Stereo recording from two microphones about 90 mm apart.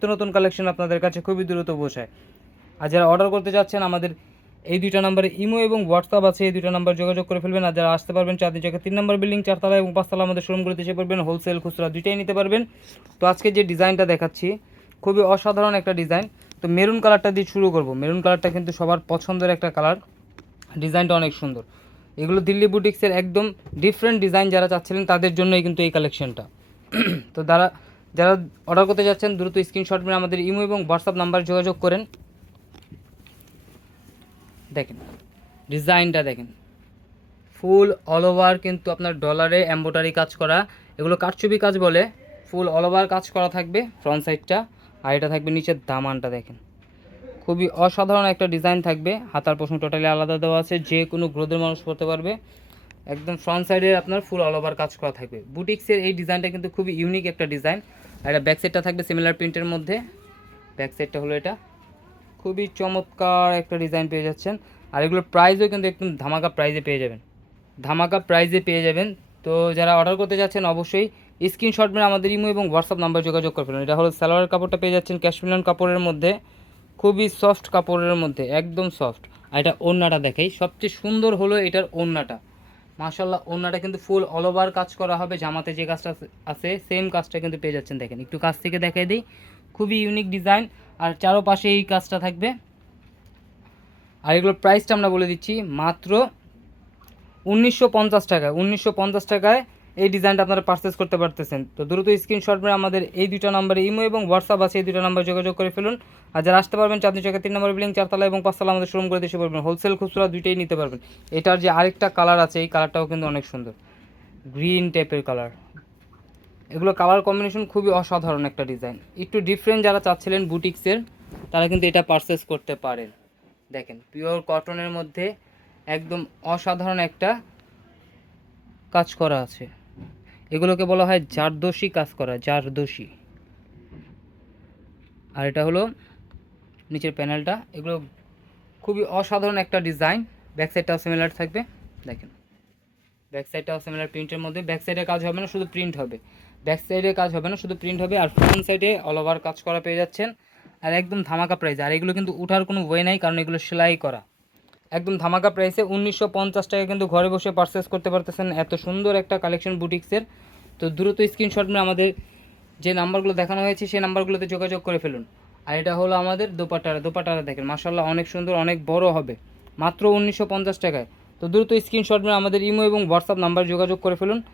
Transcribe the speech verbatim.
নিত্য নতুন কালেকশন আপনাদের কাছে খুবই দ্রুত পৌঁছায়। আর যারা অর্ডার করতে যাচ্ছেন আমাদের এই দুইটা নাম্বারে ইমো এবং হোয়াটসঅ্যাপ আছে, এই দুইটা নাম্বার যোগাযোগ করে ফেলবেন। আর যারা আসতে পারবেন চাঁদনী চকে তিন নম্বর বিল্ডিং চারতলা এবং পাঁচতলা আমাদের শোরুমগুলোতে এসে পড়বেন, হোলসেল খুচরা দুইটাই নিতে পারবেন। তো আজকে যে ডিজাইনটা দেখাচ্ছি খুবই অসাধারণ একটা ডিজাইন। তো মেরুন কালারটা দিয়ে শুরু করব। মেরুন কালারটা কিন্তু সবার পছন্দের একটা কালার, ডিজাইনটা অনেক সুন্দর। এগুলো দিল্লি বুটিক্সের একদম ডিফারেন্ট ডিজাইন, যারা চাচ্ছিলেন তাদের জন্যই কিন্তু এই কালেকশনটা। তো যারা যারা অর্ডার করতে যাচ্ছেন দ্রুত স্ক্রিনশট মেরে আমাদের ইমো এবং হোয়াটসঅ্যাপ নাম্বার যোগাযোগ করেন। দেখেন ডিজাইনটা দেখেন, ফুল অল ওভার কিন্তু আপনার ডলারে এমব্রয়ডারি কাজ করা, এগুলো কারচুপি কাজ বলে। ফুল অল ওভার কাজ করা থাকবে ফ্রন্ট সাইডটা, আর এটা থাকবে নিচের দামানটা। দেখেন খুবই অসাধারণ একটা ডিজাইন থাকবে। হাতার পোষণ টোটালি আলাদা দেওয়া আছে, যে কোনো গ্রোথের মানুষ পরতে পারবে। একদম ফ্রন্ট সাইডে আপনার ফুল অল ওভার কাজ করা থাকবে। বুটিক্সের এই ডিজাইনটা কিন্তু খুবই ইউনিক একটা ডিজাইন। আর এটা ব্যাক সাইডটা থাকবে সিমিলার প্রিন্টের মধ্যে। ব্যাক সাইডটা হলো এটা, খুবই চমৎকার একটা ডিজাইন পেয়ে যাচ্ছেন। আর এগুলোর প্রাইসও কিন্তু একদম ধামাকা প্রাইজে পেয়ে যাবেন, ধামাকা প্রাইজে পেয়ে যাবেন। তো যারা অর্ডার করতে যাচ্ছেন অবশ্যই স্ক্রিনশট মেরে আমাদের ইমো এবং হোয়াটসঅ্যাপ নাম্বার যোগাযোগ করবেন। এটা হলো সালোয়ার কাপড়টা পেয়ে যাচ্ছেন ক্যাশমিলান কাপড়ের মধ্যে, খুবই সফট কাপড়ের মধ্যে, একদম সফট। আর এটা ওড়নাটা দেখাই, সবচেয়ে সুন্দর হলো এটার ওড়নাটা। মাশাআল্লাহ, ওড়নাটা কিন্তু ফুল অল ওভার কাজ করা হবে। জামাতে যে কাজটা আছে সেম কাজটা কিন্তু পেয়ে যাচ্ছেন। দেখেন একটু কাছ থেকে দেখাই দিই, খুবই ইউনিক ডিজাইন। আর চারোপাশে এই কাজটা থাকবে। আর এগুলোর প্রাইসটা আমরা বলে দিচ্ছি মাত্র উনিশশো পঞ্চাশ টাকায়। উনিশশো পঞ্চাশ টাকায় এই ডিজাইনটা আপনারা পারচেস করতে পারতেছেন। তো দ্রুত স্ক্রিনশট মেরে আমাদের এই দুইটা নাম্বারে ইমো এবং হোয়াটসঅ্যাপ আছে, এই দুইটা নাম্বার যোগাযোগ করে ফেলুন। আর যারা আসতে পারবেন চাঁদনী চকে তিন নম্বর বিল্ডিং চারতলা এবং পাঁচতলা আমাদের শোরুম করে এসে পড়বেন, হোলসেল খুচরা দুইটাই নিতে পারবেন। এটার যে আরেকটা কালার আছে এই কালারটাও কিন্তু অনেক সুন্দর, গ্রিন টাইপের কালার। এগুলো কালার কম্বিনেশন খুবই অসাধারণ একটা ডিজাইন। একটু ডিফারেন্ট যারা চাচ্ছিলেন বুটিক্সের তারা কিন্তু এটা পারচেস করতে পারেন। দেখেন পিওর কটনের মধ্যে একদম অসাধারণ একটা কাজ করা আছে। এগুলোকে বলা হয় জারদোশি কাজ করা, জারদোশি। আর এটা হলো নিচের প্যানেলটা। এগুলো খুবই অসাধারণ একটা ডিজাইন। ব্যাক সাইডটাও সিমিলার থাকবে। দেখেন ব্যাক সাইডটাও সিমিলার প্রিন্টের মধ্যে। ব্যাক সাইডে কাজ হবে না, শুধু প্রিন্ট হবে। ব্যাক সাইডে কাজ হবে না, শুধু প্রিন্ট হবে। আর ফ্রন্ট সাইডে অল ওভার কাজ করা পেয়ে যাচ্ছেন। আর একদম ধামাকা প্রাইস। আর এগুলো কিন্তু উঠার কোনো ওয়ে নাই, কারণ এগুলো সেলাই করা। একদম ধামাকা প্রাইসে উনিশশো পঞ্চাশ টাকা কিন্তু ঘরে বসে পারচেস করতে পারতেছেন। এত সুন্দর একটা কালেকশন বুটিক্সের। তো দ্রুত স্ক্রিনশট নিয়ে আমাদের যে নাম্বারগুলো দেখানো হয়েছে সেই নাম্বারগুলোতে যোগাযোগ করে ফেলুন। আর এটা হলো আমাদের দোপাট্টারা। দোপাট্টারা দেখেন মাশাআল্লাহ অনেক সুন্দর, অনেক বড় হবে, মাত্র উনিশশো পঞ্চাশ টাকায়। তো দ্রুত স্ক্রিনশট নিয়ে আমাদের ইমো এবং হোয়াটসঅ্যাপ নাম্বার যোগাযোগ করে ফেলুন।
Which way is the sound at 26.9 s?
35° left (ahead or behind).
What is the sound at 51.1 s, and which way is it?
Speech, 60° left (ahead or behind).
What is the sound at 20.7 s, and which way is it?
Speech, 75° left (ahead or behind).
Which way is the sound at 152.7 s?
40° left (ahead or behind).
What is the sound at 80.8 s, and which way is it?
Speech, 60° left (ahead or behind).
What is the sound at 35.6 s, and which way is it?
Speech, 85° left.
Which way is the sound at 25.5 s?
90° left.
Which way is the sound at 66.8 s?
10° left (ahead or behind).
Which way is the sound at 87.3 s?
40° left (ahead or behind).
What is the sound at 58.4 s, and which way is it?
Speech, 60° left (ahead or behind).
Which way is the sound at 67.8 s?
30° left (ahead or behind).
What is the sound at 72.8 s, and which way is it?
Speech, 45° left (ahead or behind).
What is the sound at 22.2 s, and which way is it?
Speech, 40° left (ahead or behind).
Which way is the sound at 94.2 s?
45° left (ahead or behind).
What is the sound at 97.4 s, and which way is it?
Speech, 20° left (ahead or behind).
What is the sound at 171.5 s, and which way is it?
Speech, 75° left (ahead or behind).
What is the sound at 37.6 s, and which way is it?
Speech, 40° left (ahead or behind).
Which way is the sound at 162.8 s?
65° left (ahead or behind).